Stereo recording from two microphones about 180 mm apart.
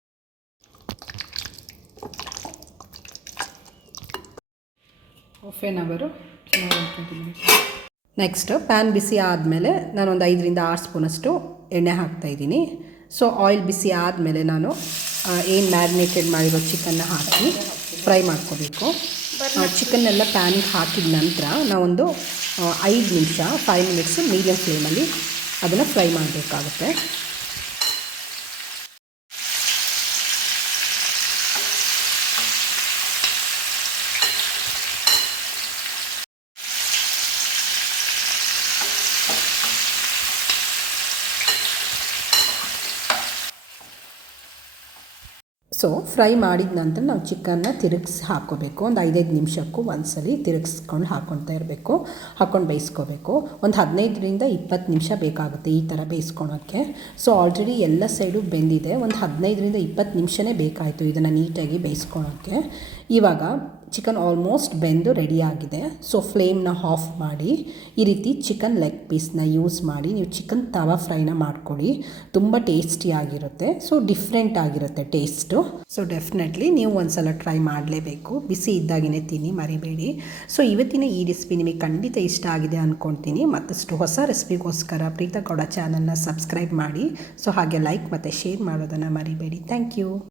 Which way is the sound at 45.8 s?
15° right (ahead or behind).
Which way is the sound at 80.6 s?
10° right (ahead or behind).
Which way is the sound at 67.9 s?
20° right (ahead or behind).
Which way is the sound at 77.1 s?
10° right (ahead or behind).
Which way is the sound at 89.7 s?
10° right (ahead or behind).